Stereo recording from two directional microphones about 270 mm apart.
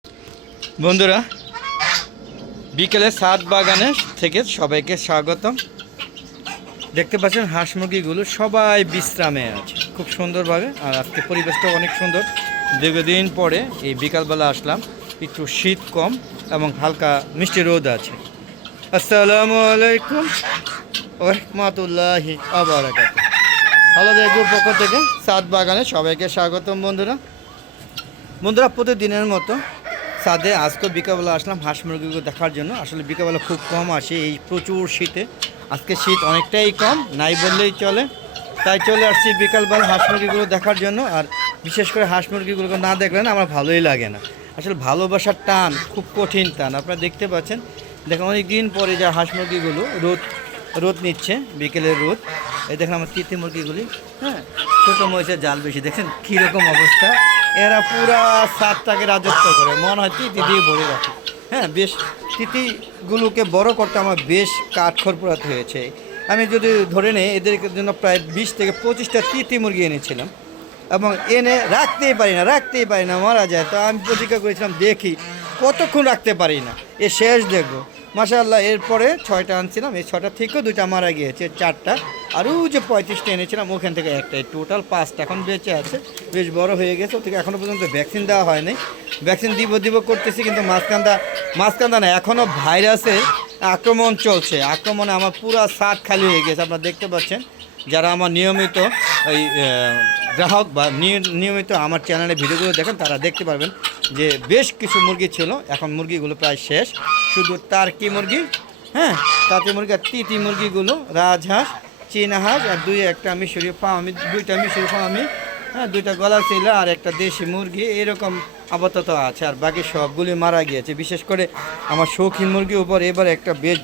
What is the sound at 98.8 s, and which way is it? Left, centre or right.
Speech, right.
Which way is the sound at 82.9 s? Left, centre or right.
Centre.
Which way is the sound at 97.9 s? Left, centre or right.
Centre.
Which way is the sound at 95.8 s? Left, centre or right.
Centre.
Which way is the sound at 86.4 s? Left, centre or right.
Centre.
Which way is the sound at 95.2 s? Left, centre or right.
Right.